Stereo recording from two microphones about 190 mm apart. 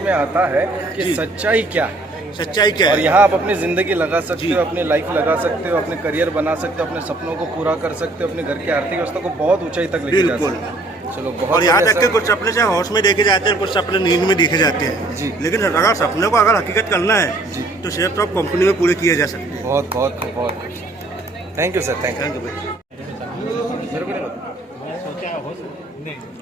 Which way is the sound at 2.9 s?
10° right (ahead or behind).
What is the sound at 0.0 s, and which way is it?
A man's voice, 10° right (ahead or behind).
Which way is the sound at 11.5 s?
20° left (ahead or behind).